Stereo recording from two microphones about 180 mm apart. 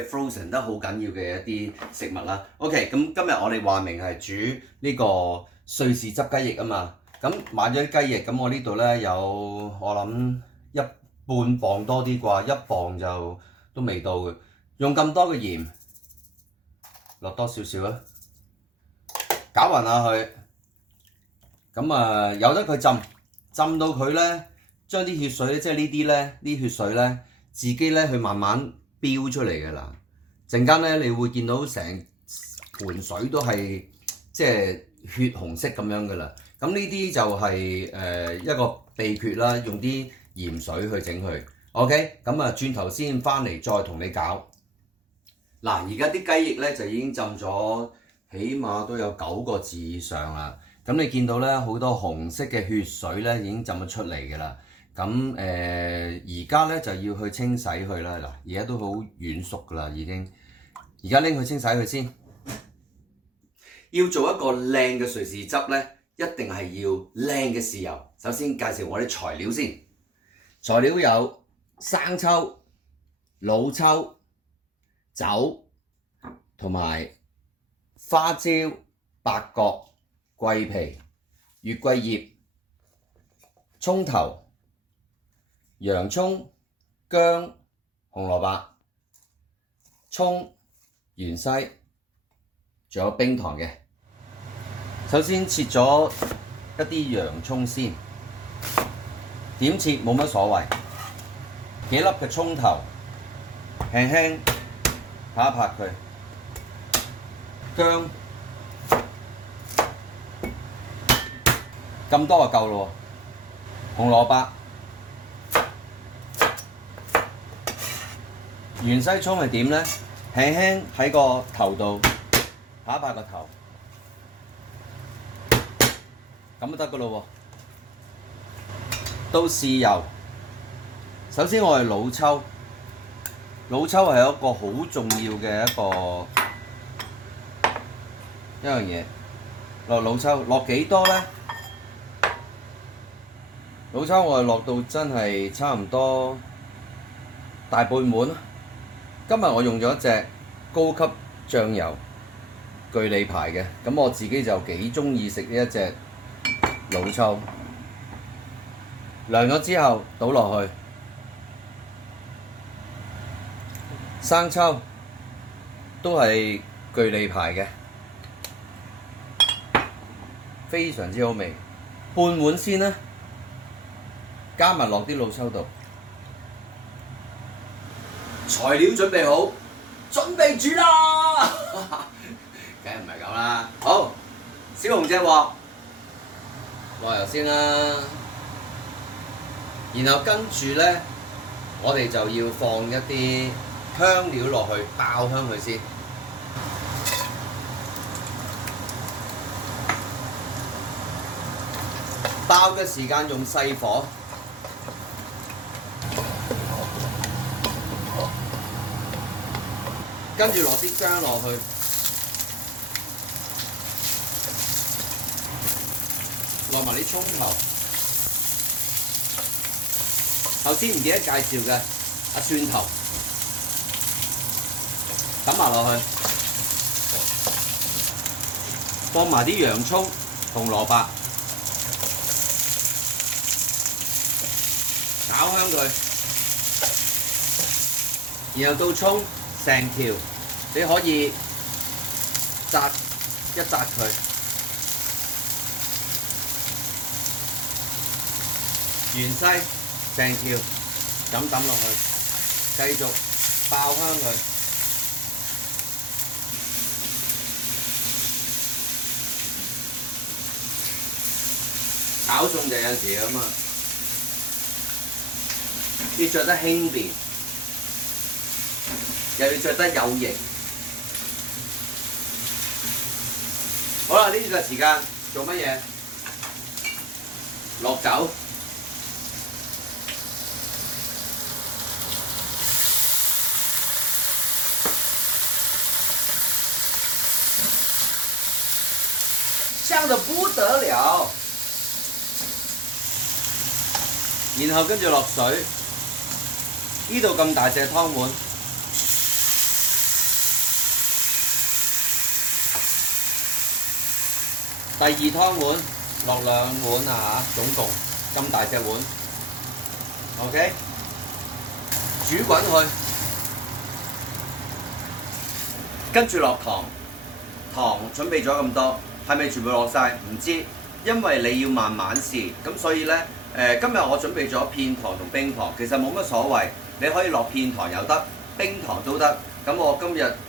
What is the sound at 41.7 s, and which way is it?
Speech, 15° left (ahead or behind).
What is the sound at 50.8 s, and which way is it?
Speech, 20° left (ahead or behind).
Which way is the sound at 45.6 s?
Centre (ahead or behind).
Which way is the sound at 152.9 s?
25° left (ahead or behind).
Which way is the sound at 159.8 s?
25° left (ahead or behind).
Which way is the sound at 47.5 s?
5° right (ahead or behind).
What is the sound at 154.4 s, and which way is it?
Speech, 15° left (ahead or behind).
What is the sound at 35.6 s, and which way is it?
Speech, 20° left (ahead or behind).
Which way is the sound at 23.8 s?
25° left (ahead or behind).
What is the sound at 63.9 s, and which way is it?
Speech, centre (ahead or behind).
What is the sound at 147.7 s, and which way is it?
Speech, 25° left (ahead or behind).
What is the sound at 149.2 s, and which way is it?
Speech, 25° left (ahead or behind).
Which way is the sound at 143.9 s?
25° left (ahead or behind).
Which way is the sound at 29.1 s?
25° left (ahead or behind).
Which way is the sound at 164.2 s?
Centre (ahead or behind).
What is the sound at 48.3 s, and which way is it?
Speech, 5° left (ahead or behind).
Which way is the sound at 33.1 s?
20° left (ahead or behind).